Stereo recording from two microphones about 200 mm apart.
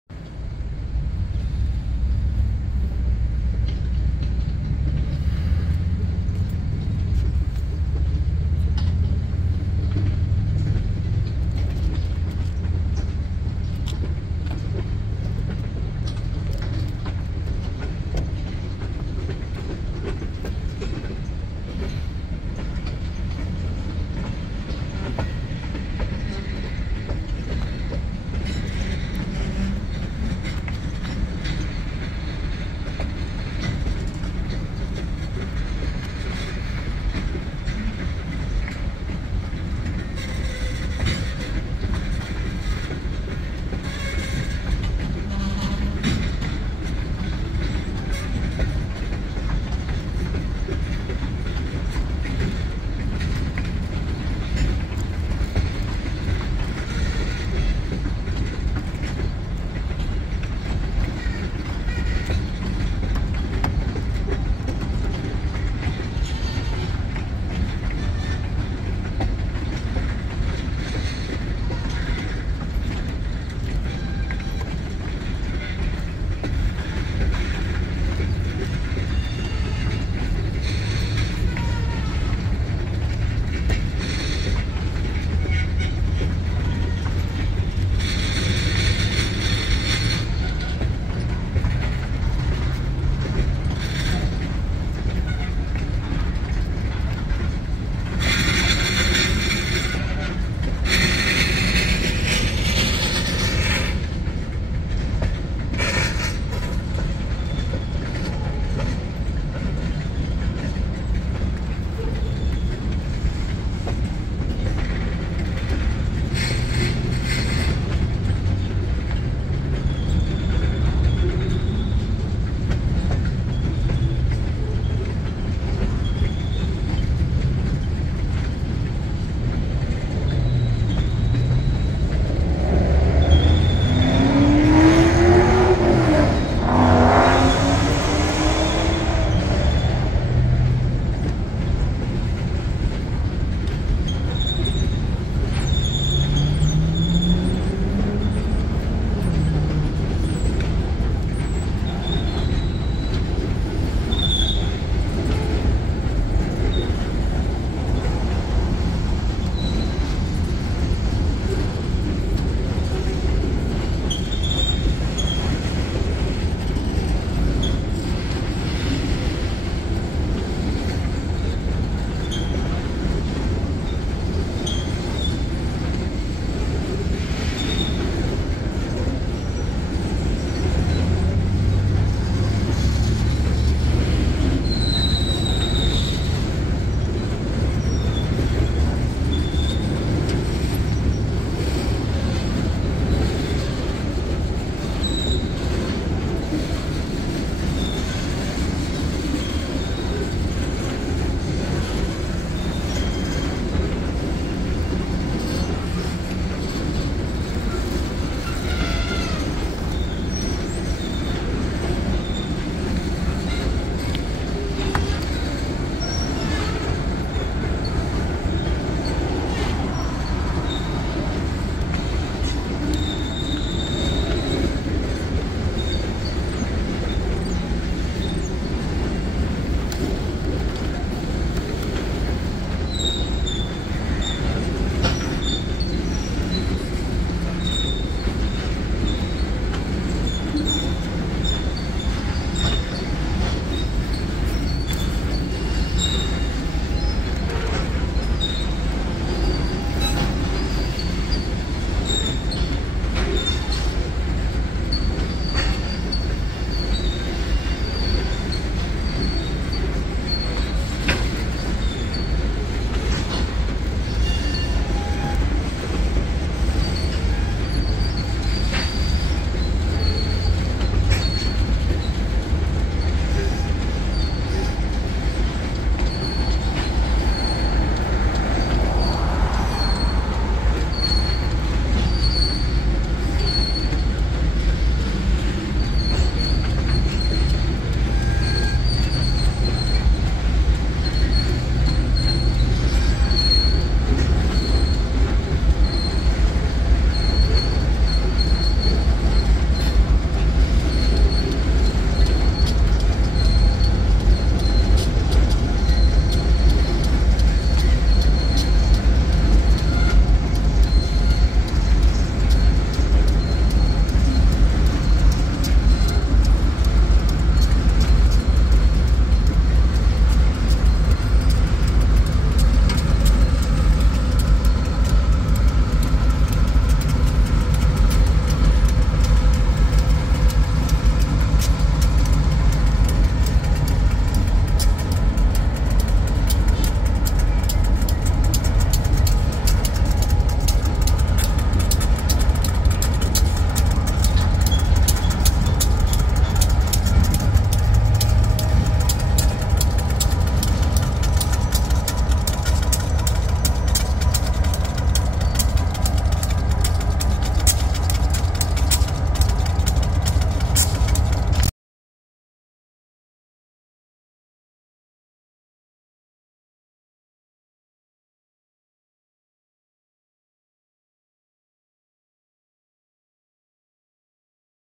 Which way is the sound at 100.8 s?
60° right (ahead or behind).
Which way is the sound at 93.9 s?
65° right (ahead or behind).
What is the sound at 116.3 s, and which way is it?
Mechanisms, 45° left (ahead or behind).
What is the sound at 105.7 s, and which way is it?
Pulleys, 10° left (ahead or behind).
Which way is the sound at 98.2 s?
65° right (ahead or behind).